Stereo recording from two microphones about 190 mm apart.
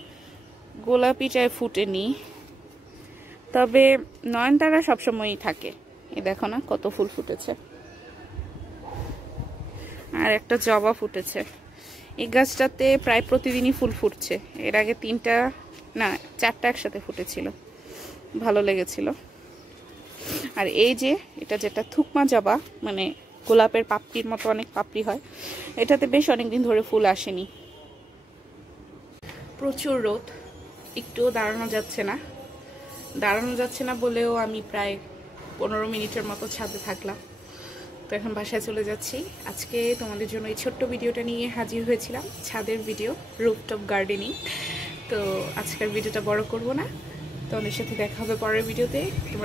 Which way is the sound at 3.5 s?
10° right (ahead or behind).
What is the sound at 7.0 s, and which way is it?
Speech, 20° right (ahead or behind).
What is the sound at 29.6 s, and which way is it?
Speech, centre (ahead or behind).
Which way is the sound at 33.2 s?
Centre (ahead or behind).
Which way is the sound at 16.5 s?
5° right (ahead or behind).